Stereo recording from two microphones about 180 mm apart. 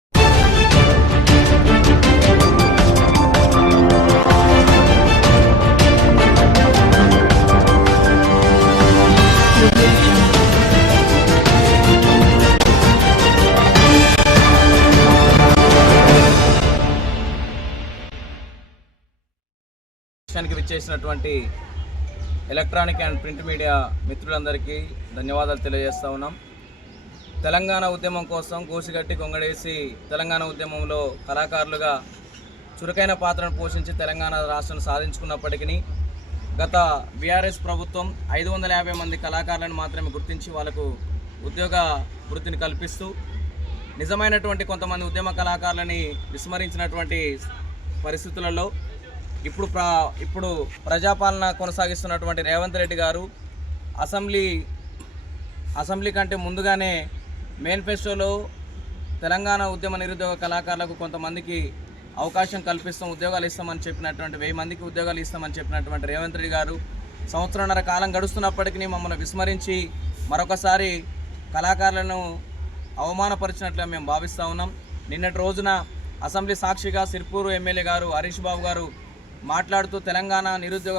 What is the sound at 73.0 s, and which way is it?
A man's voice, 30° left (ahead or behind).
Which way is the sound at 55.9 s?
25° left (ahead or behind).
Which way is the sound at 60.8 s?
30° left (ahead or behind).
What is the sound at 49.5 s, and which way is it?
A man's voice, 30° left (ahead or behind).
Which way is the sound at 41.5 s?
35° left (ahead or behind).